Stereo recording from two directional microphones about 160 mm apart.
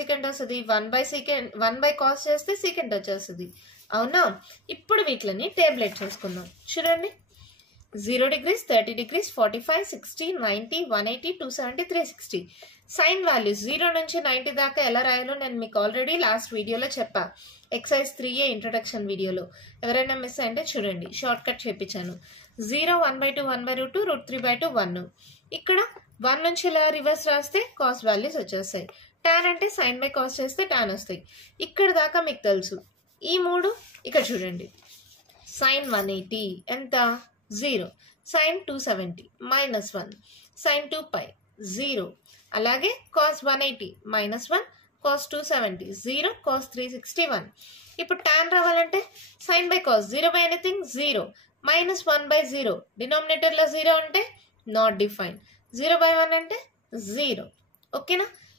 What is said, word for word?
Second వస్తుంది, one by second one by cos చేస్తే second వచ్చేస్తుంది అవునా. ఇప్పుడు వీటిని టేబులేట్ చేసుకుందాం. చూడండి, zero degrees, thirty degrees, forty five, sixty, ninety, one eighty, two seventy, three sixty. Sign values zero నుంచి నైంటీ దాకా ఎలా రాయాలో నేను మీకు ఆల్రెడీ లాస్ట్ వీడియోలో చెప్పా, ఎక్సైజ్ త్రీ ఏ ఇంట్రొడక్షన్ వీడియోలో. ఎవరైనా మిస్ అంటే చూడండి, short cut చేపించాను. Zero, one by two, one by root two, root three by two, one. ఇక్కడ వన్ నుంచి ఇలా రివర్స్ రాస్తే కాస్ వాల్యూస్ వచ్చేస్తాయి. టాన్ అంటే సైన్ బై కాస్ చేస్తే టాన్ వస్తాయి. ఇక్కడ దాకా మీకు తెలుసు. ఈ మూడు ఇక్కడ చూడండి, సైన్ వన్ ఎయిటీ ఎంత, zero. Sine two seventy minus one, sine two pi zero. అలాగే cos one eighty minus one, cos two seventy zero, cos three sixty one. ఇప్పుడు టాన్ రావాలంటే sign by cos, zero by anything zero, minus one by zero, డినామినేటర్లో zero అంటే not define, zero by one అంటే zero. ఓకేనా.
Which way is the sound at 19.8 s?
30° left (ahead or behind).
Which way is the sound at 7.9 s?
40° left (ahead or behind).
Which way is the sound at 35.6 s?
35° left (ahead or behind).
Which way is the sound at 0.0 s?
30° left (ahead or behind).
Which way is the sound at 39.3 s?
30° left (ahead or behind).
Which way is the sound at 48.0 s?
40° left (ahead or behind).